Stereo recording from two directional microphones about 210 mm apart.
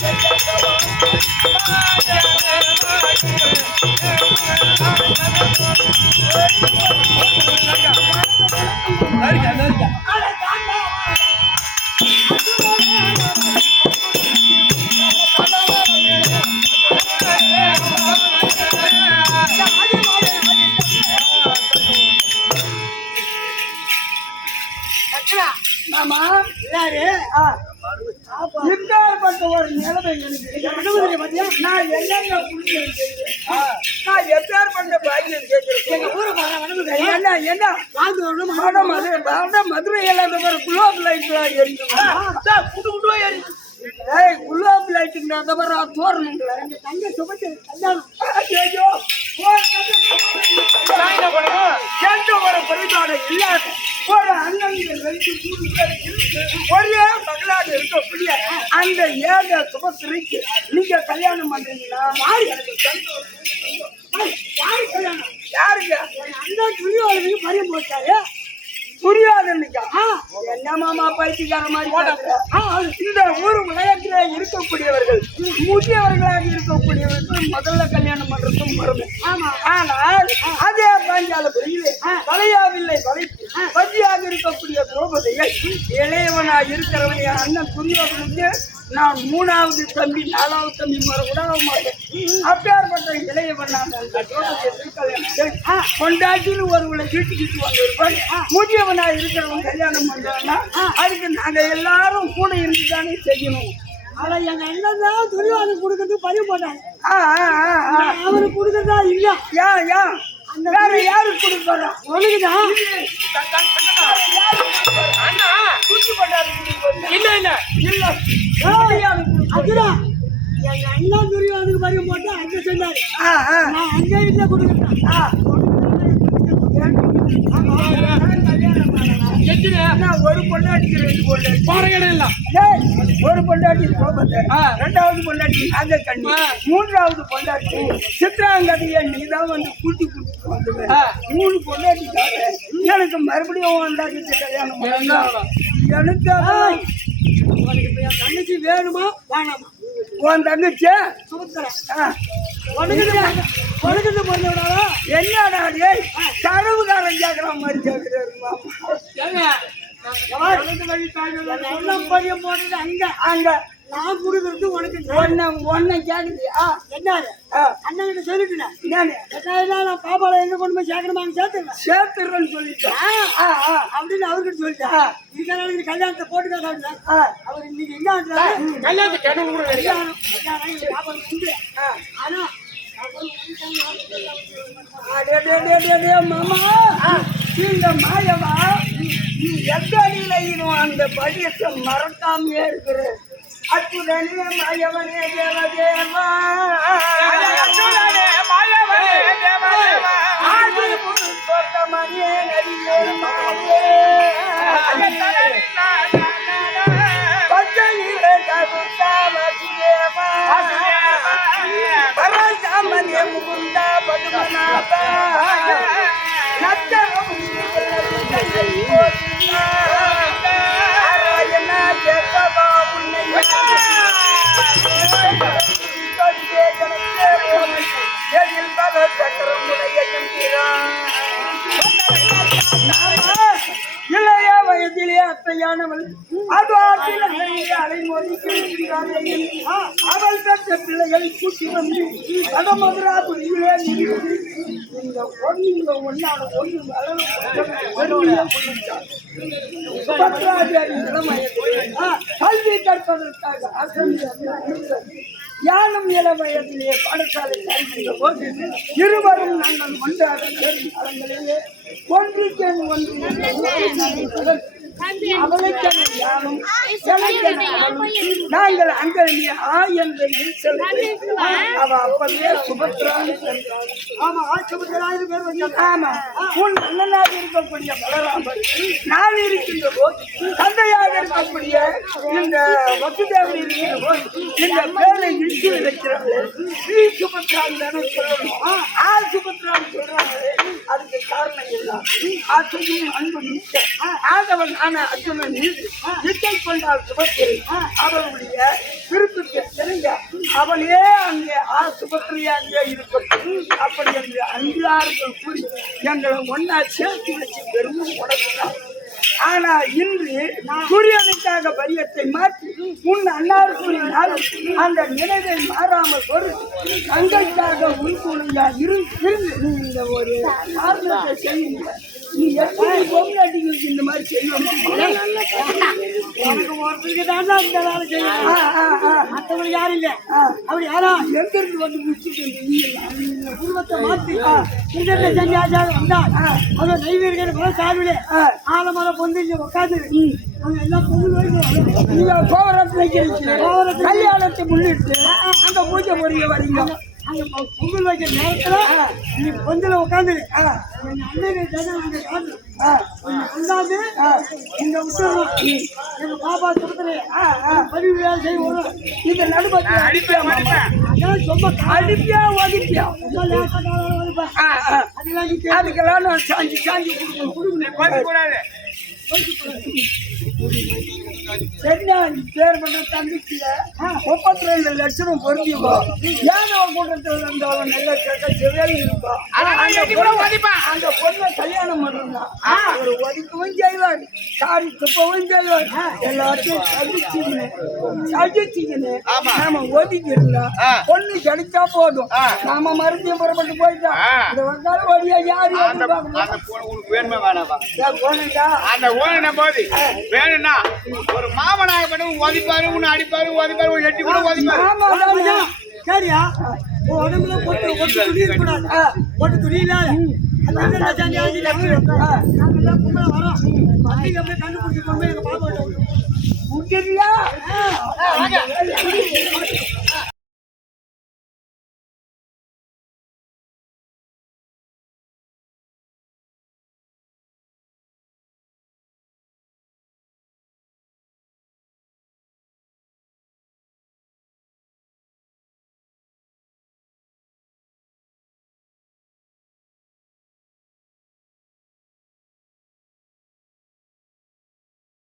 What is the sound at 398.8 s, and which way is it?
A man's voice, 5° right (ahead or behind).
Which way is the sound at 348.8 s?
30° right (ahead or behind).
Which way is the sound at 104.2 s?
15° right (ahead or behind).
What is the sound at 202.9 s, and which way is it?
Speech, centre (ahead or behind).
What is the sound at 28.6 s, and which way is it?
Speech, 20° right (ahead or behind).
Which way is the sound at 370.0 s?
30° right (ahead or behind).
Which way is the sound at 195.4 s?
5° right (ahead or behind).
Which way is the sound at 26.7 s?
5° right (ahead or behind).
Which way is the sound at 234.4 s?
5° left (ahead or behind).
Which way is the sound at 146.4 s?
10° left (ahead or behind).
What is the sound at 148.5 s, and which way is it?
A man's voice, 10° left (ahead or behind).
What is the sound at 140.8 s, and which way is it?
Speech, 10° right (ahead or behind).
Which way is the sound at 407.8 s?
Centre (ahead or behind).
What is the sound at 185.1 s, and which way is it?
A man's voice, 25° right (ahead or behind).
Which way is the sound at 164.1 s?
5° right (ahead or behind).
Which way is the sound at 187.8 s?
15° right (ahead or behind).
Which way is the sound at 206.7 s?
10° right (ahead or behind).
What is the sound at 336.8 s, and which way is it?
A man's voice, 5° right (ahead or behind).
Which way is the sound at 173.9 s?
Centre (ahead or behind).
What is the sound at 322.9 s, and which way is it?
A man's voice, 20° right (ahead or behind).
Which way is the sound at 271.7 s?
15° right (ahead or behind).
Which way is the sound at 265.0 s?
5° right (ahead or behind).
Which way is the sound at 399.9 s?
15° right (ahead or behind).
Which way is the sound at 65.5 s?
5° right (ahead or behind).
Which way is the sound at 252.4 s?
25° right (ahead or behind).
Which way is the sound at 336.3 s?
20° right (ahead or behind).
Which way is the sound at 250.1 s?
15° right (ahead or behind).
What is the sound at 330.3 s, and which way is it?
Speech, 25° right (ahead or behind).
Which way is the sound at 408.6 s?
10° right (ahead or behind).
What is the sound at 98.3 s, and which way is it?
A woman's voice, 10° right (ahead or behind).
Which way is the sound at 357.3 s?
25° right (ahead or behind).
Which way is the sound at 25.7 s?
20° right (ahead or behind).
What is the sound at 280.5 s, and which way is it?
Speech, 5° left (ahead or behind).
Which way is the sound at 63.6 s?
5° right (ahead or behind).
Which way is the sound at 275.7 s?
25° right (ahead or behind).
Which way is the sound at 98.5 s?
5° left (ahead or behind).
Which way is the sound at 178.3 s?
15° right (ahead or behind).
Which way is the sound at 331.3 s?
25° right (ahead or behind).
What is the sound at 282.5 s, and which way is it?
A man's voice, 5° left (ahead or behind).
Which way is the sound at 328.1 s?
25° right (ahead or behind).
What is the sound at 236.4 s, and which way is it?
A man's voice, centre (ahead or behind).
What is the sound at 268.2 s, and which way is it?
Speech, 10° right (ahead or behind).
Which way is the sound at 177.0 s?
20° right (ahead or behind).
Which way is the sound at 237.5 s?
Centre (ahead or behind).